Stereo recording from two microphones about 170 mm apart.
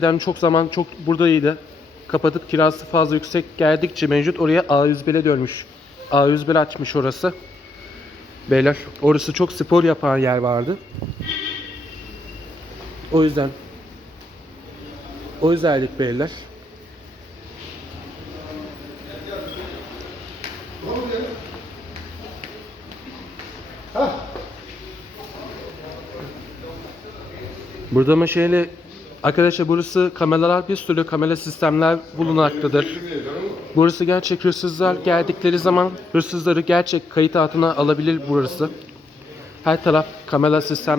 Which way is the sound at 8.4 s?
5° right (ahead or behind).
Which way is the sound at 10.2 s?
20° right (ahead or behind).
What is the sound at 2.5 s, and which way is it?
A man's voice, 20° left (ahead or behind).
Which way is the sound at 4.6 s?
25° left (ahead or behind).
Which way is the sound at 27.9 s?
10° right (ahead or behind).